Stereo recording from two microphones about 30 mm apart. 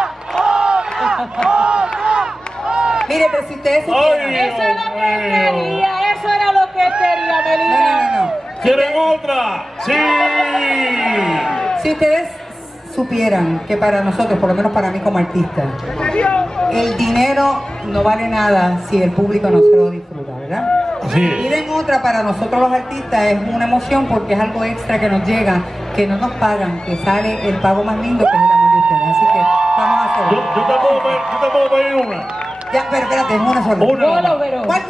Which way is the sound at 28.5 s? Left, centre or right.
Right.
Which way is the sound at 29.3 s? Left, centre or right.
Right.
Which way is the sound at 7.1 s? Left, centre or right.
Centre.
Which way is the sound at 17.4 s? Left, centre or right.
Centre.